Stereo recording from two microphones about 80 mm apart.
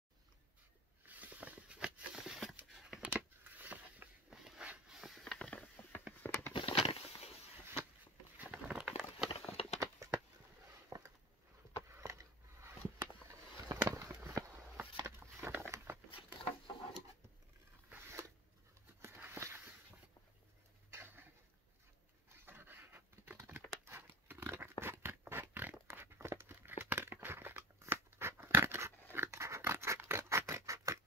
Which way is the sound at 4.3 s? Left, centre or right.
Centre.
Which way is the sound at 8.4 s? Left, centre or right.
Centre.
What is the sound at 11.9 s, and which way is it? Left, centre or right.
Skateboard, right.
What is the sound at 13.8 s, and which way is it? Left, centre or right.
Run, right.